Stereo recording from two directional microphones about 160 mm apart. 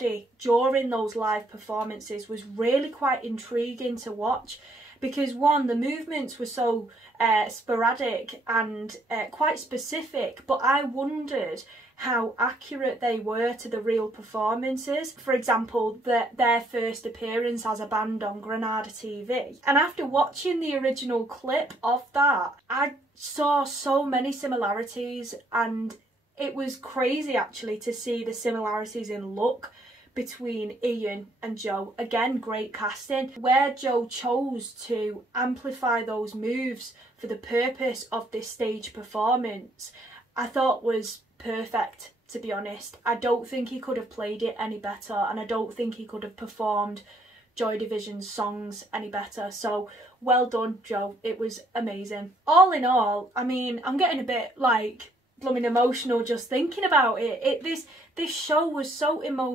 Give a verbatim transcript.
Lofty during those live performances was really quite intriguing to watch, because one, the movements were so uh, sporadic and uh, quite specific, but I wondered how accurate they were to the real performances. For example, the, their first appearance as a band on Granada T V. And after watching the original clip of that, I saw so many similarities, and it was crazy actually to see the similarities in look between Ian and Joe. Again, great casting. Where Joe chose to amplify those moves for the purpose of this stage performance, I thought was perfect, to be honest. I don't think he could have played it any better, and I don't think he could have performed Joy Division's songs any better. So well done, Joe. It was amazing. All in all, I mean, I'm getting a bit like blooming emotional just thinking about it. It this this show was so emotional.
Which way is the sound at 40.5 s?
5° right (ahead or behind).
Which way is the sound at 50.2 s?
15° right (ahead or behind).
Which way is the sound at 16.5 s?
5° right (ahead or behind).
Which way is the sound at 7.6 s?
20° right (ahead or behind).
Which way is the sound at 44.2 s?
Centre (ahead or behind).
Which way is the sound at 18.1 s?
20° right (ahead or behind).